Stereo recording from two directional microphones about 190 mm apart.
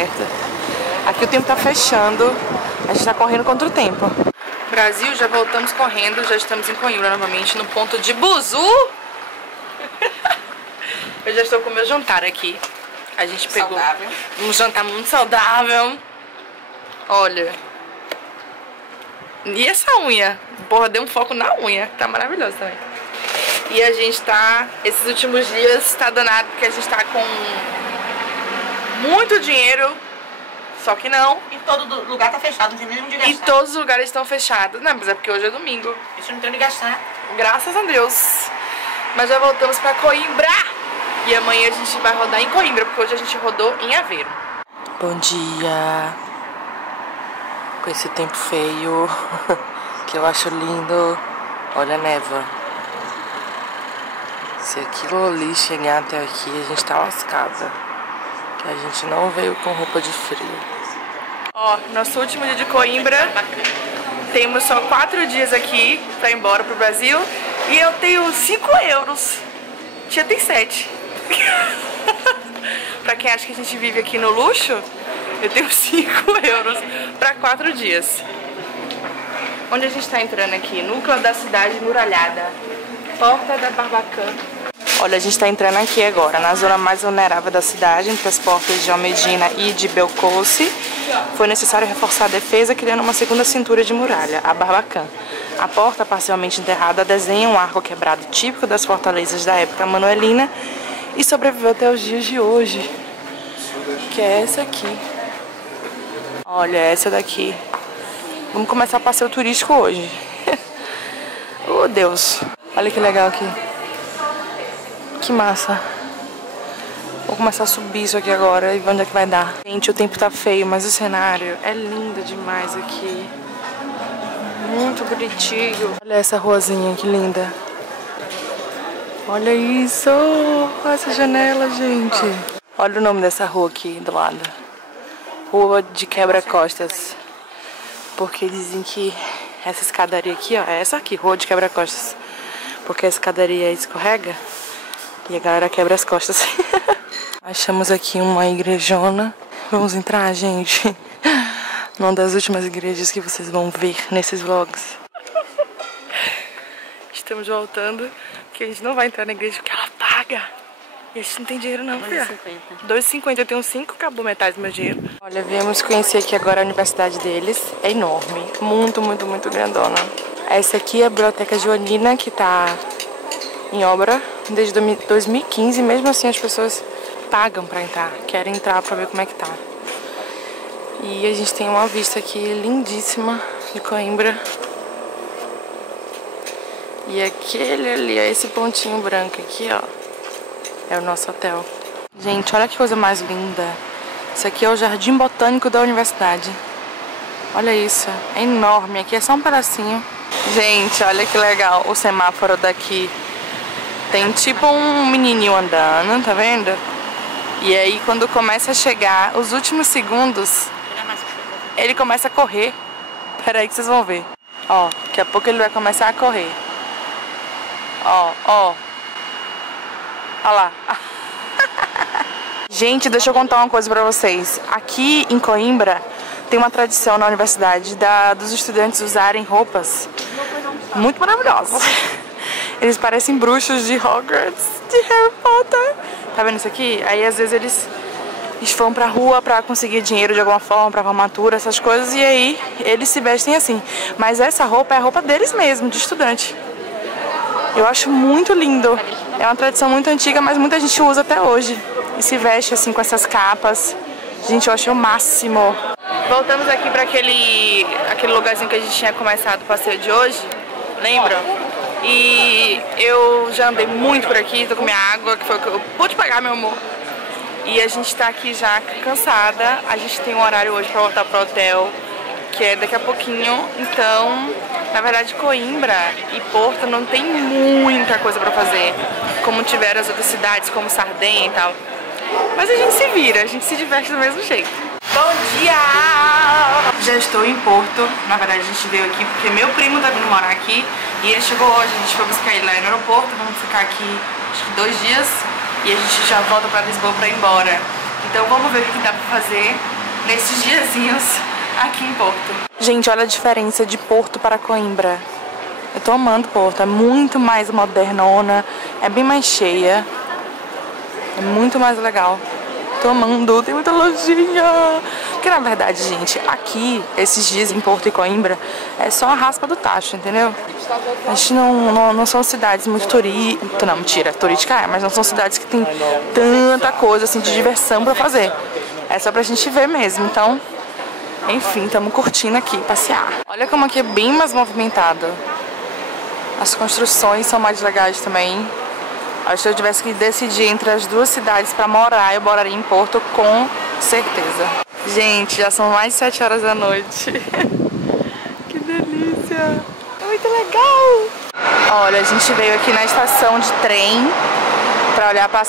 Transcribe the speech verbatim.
Aqui o tempo tá fechando, a gente tá correndo contra o tempo. Brasil, já voltamos correndo, já estamos em Conhuura novamente, no ponto de Buzu. Eu já estou com o meu jantar aqui. A gente pegou saudável. Um jantar muito saudável. Olha. E essa unha? Porra, deu um foco na unha, tá maravilhoso também. E a gente tá, esses últimos dias, tá danado porque a gente tá com muito dinheiro. Só que não. E todo lugar tá fechado, não tem nem onde gastar. E todos os lugares estão fechados. Não, mas é porque hoje é domingo. Isso não tem onde gastar. Graças a Deus. Mas já voltamos pra Coimbra. E amanhã a gente vai rodar em Coimbra, porque hoje a gente rodou em Aveiro. Bom dia. Com esse tempo feio, que eu acho lindo. Olha a névoa. Se aquilo ali chegar até aqui, a gente tá lascada. Que a gente não veio com roupa de frio. Ó, nosso último dia de Coimbra. Temos só quatro dias aqui pra ir embora pro Brasil. E eu tenho cinco euros. Tia tem sete. Pra quem acha que a gente vive aqui no luxo, eu tenho cinco euros pra quatro dias. Onde a gente tá entrando aqui? Núcleo da cidade muralhada. Porta da Barbacã. Olha, a gente tá entrando aqui agora, na zona mais vulnerável da cidade, entre as portas de Almedina e de Belcoce. Foi necessário reforçar a defesa, criando uma segunda cintura de muralha, a Barbacã. A porta, parcialmente enterrada, desenha um arco quebrado típico das fortalezas da época manuelina e sobreviveu até os dias de hoje, que é essa aqui. Olha, essa daqui. Vamos começar o passeio turístico hoje. Oh, Deus. Olha que legal aqui. Que massa. Vou começar a subir isso aqui agora e ver onde é que vai dar. Gente, o tempo tá feio, mas o cenário é lindo demais aqui. Muito bonitinho. Olha essa ruazinha, que linda. Olha isso. Olha essa janela, gente. Olha o nome dessa rua aqui do lado. Rua de Quebra-Costas. Porque dizem que essa escadaria aqui, ó, é essa aqui, Rua de Quebra-Costas. Porque a escadaria escorrega e a galera quebra as costas. Achamos aqui uma igrejona. Vamos entrar, gente. Uma das últimas igrejas que vocês vão ver nesses vlogs. Estamos voltando, porque a gente não vai entrar na igreja porque ela paga. E a gente não tem dinheiro não, filha. dois e cinquenta. Eu tenho cinco, acabou metade do meu dinheiro. Olha, viemos conhecer aqui agora a universidade deles. É enorme. Muito, muito, muito grandona. Essa aqui é a Biblioteca Joanina, que tá em obra desde dois mil e quinze. Mesmo assim as pessoas pagam pra entrar. Querem entrar pra ver como é que tá. E a gente tem uma vista aqui lindíssima de Coimbra. E aquele ali, ó, esse pontinho branco aqui, ó, É o nosso hotel. Gente, olha que coisa mais linda. Isso aqui é o Jardim Botânico da Universidade. Olha isso, é enorme. Aqui é só um pedacinho. Gente, olha que legal. O semáforo daqui tem tipo um menininho andando, tá vendo? E aí quando começa a chegar os últimos segundos, ele começa a correr. Pera aí que vocês vão ver. Ó, daqui a pouco ele vai começar a correr. Ó, ó. Olha lá. Gente, deixa eu contar uma coisa pra vocês. Aqui em Coimbra tem uma tradição na universidade da, dos estudantes usarem roupas muito maravilhosas. Eles parecem bruxos de Hogwarts, de Harry Potter. Tá vendo isso aqui? Aí às vezes eles, eles vão pra rua pra conseguir dinheiro de alguma forma, pra formatura, essas coisas. E aí eles se vestem assim. Mas essa roupa é a roupa deles mesmo, de estudante. Eu acho muito lindo. É uma tradição muito antiga, mas muita gente usa até hoje. E se veste assim com essas capas. Gente, eu achei o máximo. Voltamos aqui pra aquele, aquele lugarzinho que a gente tinha começado o passeio de hoje. Lembram? E eu já andei muito por aqui, tô com minha água, que foi o que eu pude pagar, meu amor. E a gente tá aqui já cansada. A gente tem um horário hoje pra voltar pro hotel, que é daqui a pouquinho. Então, na verdade, Coimbra e Porto não tem muita coisa pra fazer, como tiveram as outras cidades, como Sardenha e tal. Mas a gente se vira, a gente se diverte do mesmo jeito. Bom dia! Já estou em Porto. Na verdade, a gente veio aqui porque meu primo tá vindo morar aqui. E ele chegou hoje, a gente foi buscar ele lá no aeroporto. Vamos ficar aqui, acho que dois dias. E a gente já volta pra Lisboa pra ir embora. Então vamos ver o que dá pra fazer nesses diazinhos aqui em Porto. Gente, olha a diferença de Porto para Coimbra. Eu tô amando Porto, é muito mais modernona, é bem mais cheia. É muito mais legal. Tô amando, tem muita lojinha. Porque na verdade, gente, aqui, esses dias em Porto e Coimbra, é só a raspa do tacho, entendeu? A gente não, não, não são cidades muito turísticas. Não, mentira, turística é, mas não são cidades que tem tanta coisa assim de diversão pra fazer. É só pra gente ver mesmo, então, enfim, estamos curtindo aqui, passear. Olha como aqui é bem mais movimentado. As construções são mais legais também. Acho que se eu tivesse que decidir entre as duas cidades pra morar, eu moraria em Porto com certeza. Gente, já são mais de sete horas da noite. Que delícia! Muito legal! Olha, a gente veio aqui na estação de trem pra olhar pra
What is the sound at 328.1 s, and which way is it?
Speech, 20° left (ahead or behind).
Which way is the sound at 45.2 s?
5° left (ahead or behind).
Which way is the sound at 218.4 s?
30° left (ahead or behind).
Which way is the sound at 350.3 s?
5° left (ahead or behind).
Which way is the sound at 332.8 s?
15° left (ahead or behind).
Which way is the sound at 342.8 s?
30° left (ahead or behind).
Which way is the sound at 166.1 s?
5° left (ahead or behind).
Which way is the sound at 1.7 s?
Centre (ahead or behind).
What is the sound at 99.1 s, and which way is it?
A woman's voice, 5° left (ahead or behind).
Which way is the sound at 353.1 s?
20° left (ahead or behind).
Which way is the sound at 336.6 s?
5° left (ahead or behind).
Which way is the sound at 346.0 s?
10° left (ahead or behind).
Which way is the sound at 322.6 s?
10° left (ahead or behind).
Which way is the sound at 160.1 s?
10° left (ahead or behind).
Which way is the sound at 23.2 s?
10° left (ahead or behind).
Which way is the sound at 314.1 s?
5° left (ahead or behind).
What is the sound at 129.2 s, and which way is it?
Speech, 10° left (ahead or behind).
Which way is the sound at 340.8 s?
20° left (ahead or behind).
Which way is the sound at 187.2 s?
5° left (ahead or behind).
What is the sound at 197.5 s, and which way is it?
Speech, 5° left (ahead or behind).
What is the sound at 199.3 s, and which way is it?
Speech, 20° left (ahead or behind).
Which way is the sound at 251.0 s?
20° left (ahead or behind).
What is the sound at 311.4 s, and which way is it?
Speech, 10° left (ahead or behind).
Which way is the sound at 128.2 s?
10° left (ahead or behind).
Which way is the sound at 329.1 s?
10° left (ahead or behind).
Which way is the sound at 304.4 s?
20° left (ahead or behind).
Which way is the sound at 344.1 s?
10° left (ahead or behind).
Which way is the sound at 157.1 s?
10° left (ahead or behind).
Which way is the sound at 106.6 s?
10° left (ahead or behind).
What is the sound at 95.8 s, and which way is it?
Speech, 20° left (ahead or behind).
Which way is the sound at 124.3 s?
15° left (ahead or behind).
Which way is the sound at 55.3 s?
5° left (ahead or behind).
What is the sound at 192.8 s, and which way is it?
Speech, 15° left (ahead or behind).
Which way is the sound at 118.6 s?
10° left (ahead or behind).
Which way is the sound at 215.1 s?
10° left (ahead or behind).